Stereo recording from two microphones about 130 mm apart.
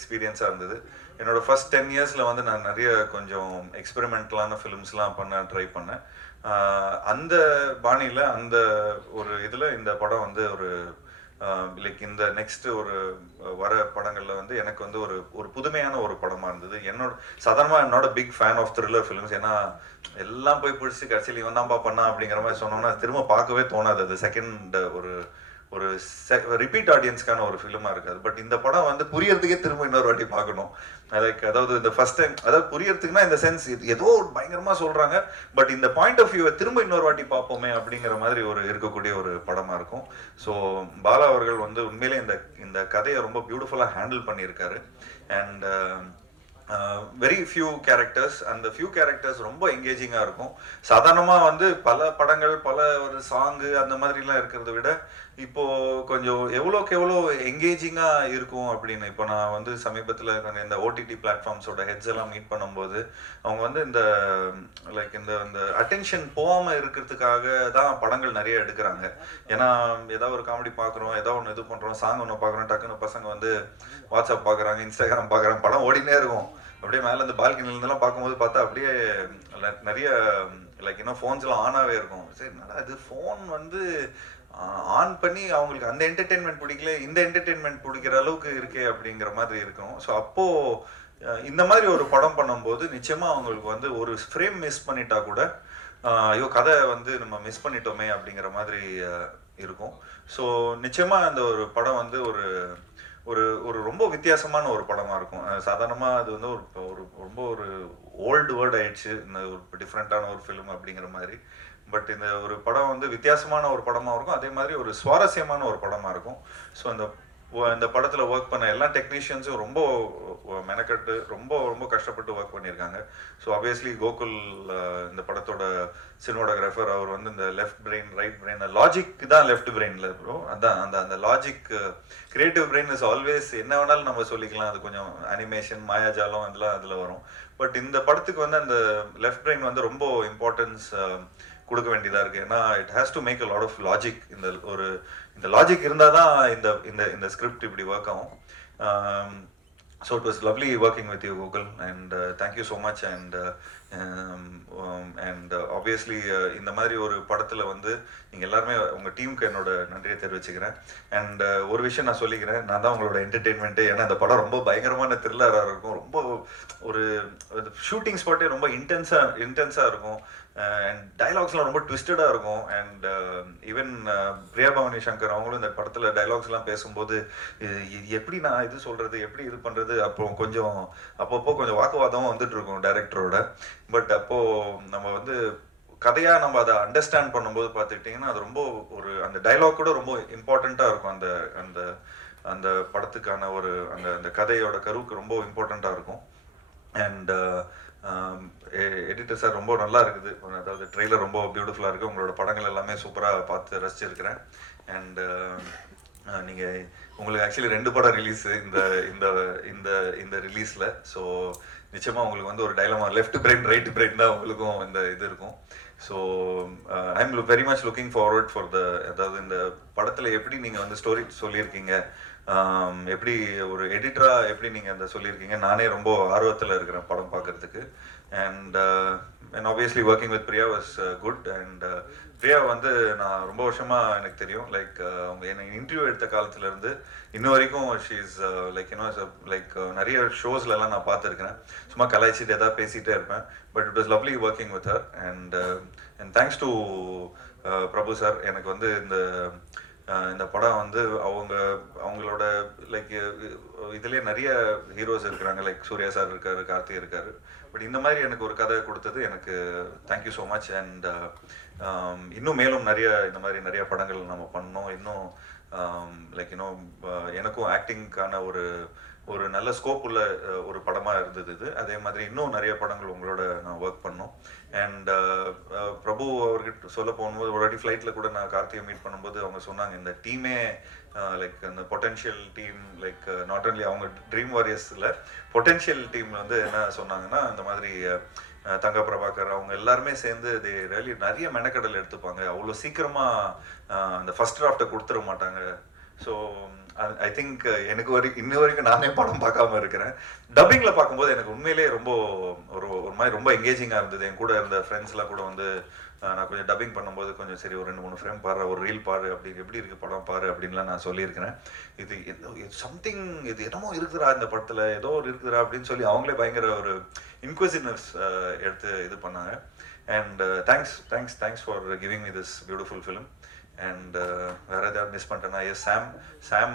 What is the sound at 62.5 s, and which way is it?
A man's voice, 30° right (ahead or behind).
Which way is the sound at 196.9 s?
30° right (ahead or behind).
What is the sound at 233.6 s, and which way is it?
Speech, 30° right (ahead or behind).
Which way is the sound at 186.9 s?
30° right (ahead or behind).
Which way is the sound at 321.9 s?
30° right (ahead or behind).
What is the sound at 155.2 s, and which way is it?
A man's voice, 30° right (ahead or behind).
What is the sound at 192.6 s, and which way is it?
Speech, 30° right (ahead or behind).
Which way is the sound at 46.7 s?
30° right (ahead or behind).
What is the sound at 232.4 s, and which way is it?
A man's voice, 30° right (ahead or behind).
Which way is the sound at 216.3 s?
30° right (ahead or behind).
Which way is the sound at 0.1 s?
30° right (ahead or behind).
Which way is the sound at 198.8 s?
30° right (ahead or behind).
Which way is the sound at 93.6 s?
30° right (ahead or behind).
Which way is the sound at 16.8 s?
30° right (ahead or behind).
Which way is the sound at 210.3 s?
30° right (ahead or behind).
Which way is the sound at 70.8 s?
30° right (ahead or behind).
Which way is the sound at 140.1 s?
30° right (ahead or behind).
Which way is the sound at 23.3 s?
30° right (ahead or behind).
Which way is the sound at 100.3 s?
30° right (ahead or behind).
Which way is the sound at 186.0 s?
30° right (ahead or behind).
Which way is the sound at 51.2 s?
30° right (ahead or behind).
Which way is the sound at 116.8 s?
35° right (ahead or behind).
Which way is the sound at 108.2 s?
30° right (ahead or behind).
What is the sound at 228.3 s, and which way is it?
Speech, 30° right (ahead or behind).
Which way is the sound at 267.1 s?
30° right (ahead or behind).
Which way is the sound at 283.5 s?
30° right (ahead or behind).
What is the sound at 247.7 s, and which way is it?
Speech, 30° right (ahead or behind).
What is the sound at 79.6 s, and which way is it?
Speech, 30° right (ahead or behind).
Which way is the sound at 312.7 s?
25° right (ahead or behind).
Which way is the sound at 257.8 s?
30° right (ahead or behind).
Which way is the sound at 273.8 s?
30° right (ahead or behind).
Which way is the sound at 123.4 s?
30° right (ahead or behind).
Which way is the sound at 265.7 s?
30° right (ahead or behind).